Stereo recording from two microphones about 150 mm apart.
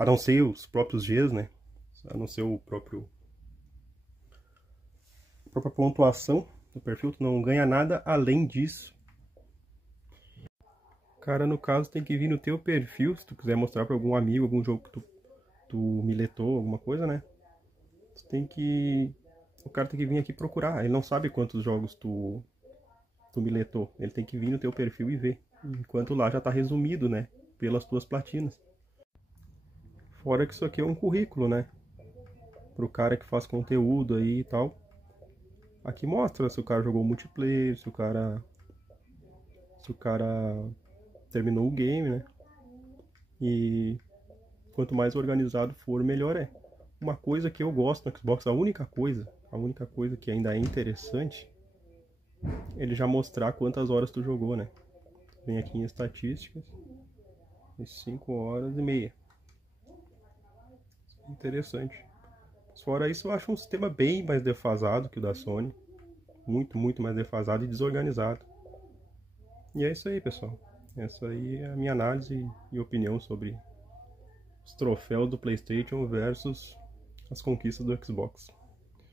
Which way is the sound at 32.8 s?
20° right (ahead or behind).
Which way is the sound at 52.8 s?
25° right (ahead or behind).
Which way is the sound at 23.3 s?
20° right (ahead or behind).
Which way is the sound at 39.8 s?
20° right (ahead or behind).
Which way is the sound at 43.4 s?
25° right (ahead or behind).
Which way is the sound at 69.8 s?
15° right (ahead or behind).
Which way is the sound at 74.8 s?
35° right (ahead or behind).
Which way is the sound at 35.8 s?
20° right (ahead or behind).